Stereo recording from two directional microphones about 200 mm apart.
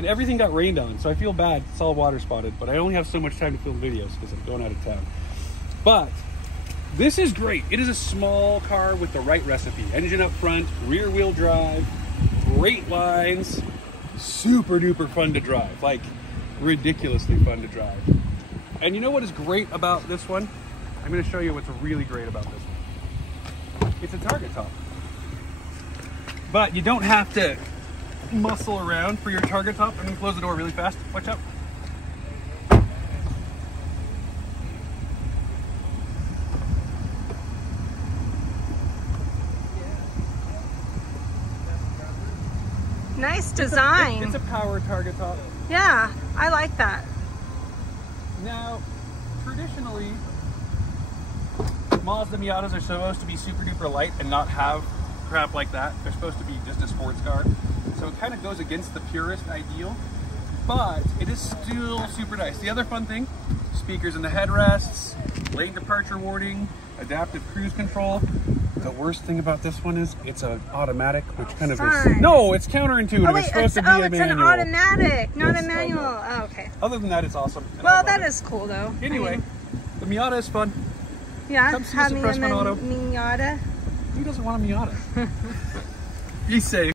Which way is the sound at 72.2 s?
10° right (ahead or behind).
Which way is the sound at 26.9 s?
5° left (ahead or behind).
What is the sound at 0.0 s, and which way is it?
Speech, 35° left (ahead or behind).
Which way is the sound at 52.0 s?
10° left (ahead or behind).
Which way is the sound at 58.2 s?
5° left (ahead or behind).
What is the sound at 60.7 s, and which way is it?
Speech, 5° left (ahead or behind).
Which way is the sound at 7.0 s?
45° left (ahead or behind).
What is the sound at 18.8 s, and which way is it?
Speech, 30° left (ahead or behind).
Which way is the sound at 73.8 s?
5° left (ahead or behind).